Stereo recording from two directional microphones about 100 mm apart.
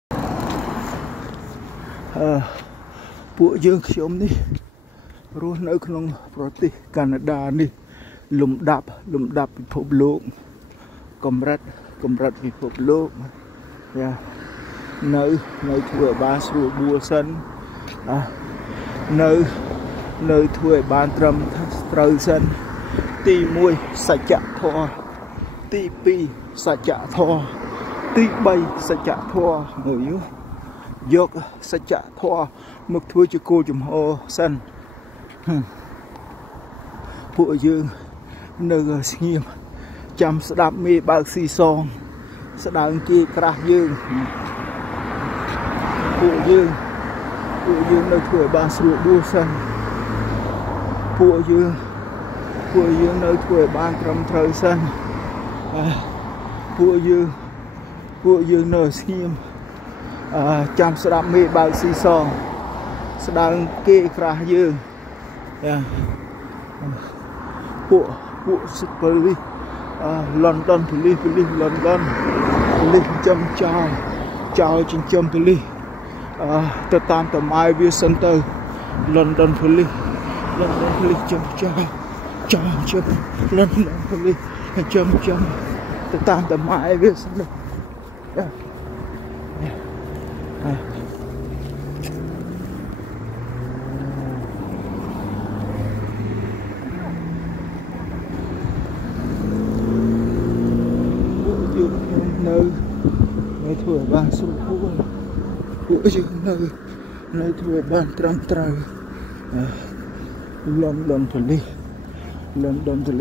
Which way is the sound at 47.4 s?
5° right (ahead or behind).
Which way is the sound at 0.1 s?
10° left (ahead or behind).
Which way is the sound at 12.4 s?
55° left (ahead or behind).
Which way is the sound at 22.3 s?
10° right (ahead or behind).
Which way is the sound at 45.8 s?
5° right (ahead or behind).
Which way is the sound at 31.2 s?
75° left (ahead or behind).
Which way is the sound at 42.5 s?
90° left.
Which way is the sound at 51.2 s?
50° left (ahead or behind).